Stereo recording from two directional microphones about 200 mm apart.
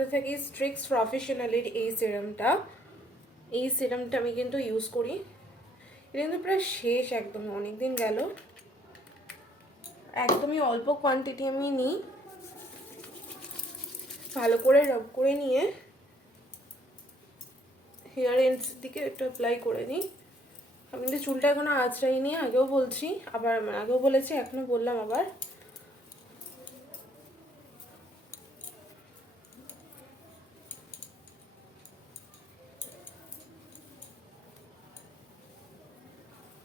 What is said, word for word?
থাকি স্ট্রিক্স প্রফেশনালের এই সিরামটা এই সিরামটা আমি কিন্তু ইউজ করি। এটা কিন্তু প্রায় শেষ, একদম অনেক দিন গেল, একদমই অল্প কোয়ান্টিটি আমি নিই। ভালো করে রাব করে নিয়ে হেয়ার এন্ডস দিকে একটু অ্যাপ্লাই করে নিই। আমি কিন্তু চুলটা এখনো আঁচড়াইনি, আগেও বলছি, আবার আগেও বলেছি, এখনো বললাম আবার।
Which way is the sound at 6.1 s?
5° left (ahead or behind).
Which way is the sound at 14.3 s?
5° left (ahead or behind).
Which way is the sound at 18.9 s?
5° left (ahead or behind).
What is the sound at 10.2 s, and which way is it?
Speech, 20° left (ahead or behind).